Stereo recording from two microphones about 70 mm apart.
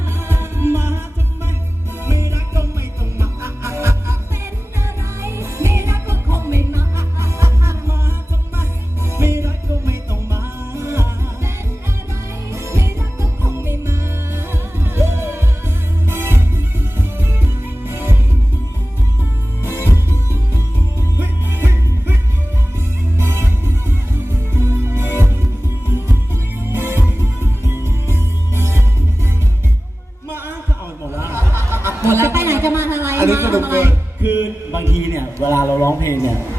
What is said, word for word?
มาทำไมไม่รักก็ไม่ต้องมาเป็นอะไรไม่รักก็คงไม่มามาทำไมไม่รักก็ไม่ต้องมาเป็นอะไรไม่รักก็คงไม่มาหมดแล้วไปไหนจะมาทำไมอันนี้สนุกเลยคือบางทีเนี่ยเวลาเราร้องเพลงเนี่ย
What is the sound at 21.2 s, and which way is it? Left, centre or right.
Music, right.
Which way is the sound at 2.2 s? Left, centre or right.
Right.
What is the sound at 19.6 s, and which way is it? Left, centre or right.
Music, left.